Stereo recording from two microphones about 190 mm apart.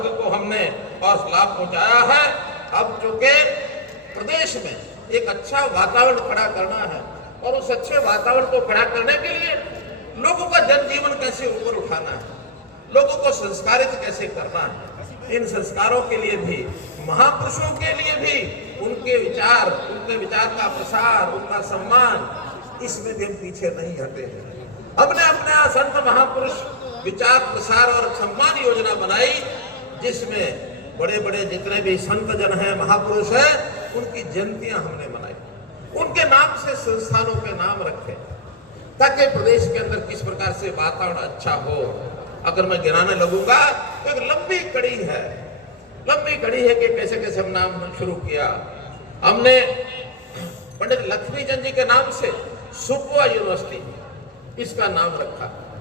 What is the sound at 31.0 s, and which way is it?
A man's voice, 60° right (ahead or behind).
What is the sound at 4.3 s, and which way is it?
A man's voice, 60° right (ahead or behind).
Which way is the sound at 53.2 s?
60° right (ahead or behind).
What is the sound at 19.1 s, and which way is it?
A man's voice, 60° right (ahead or behind).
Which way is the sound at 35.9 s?
60° right (ahead or behind).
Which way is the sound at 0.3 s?
60° right (ahead or behind).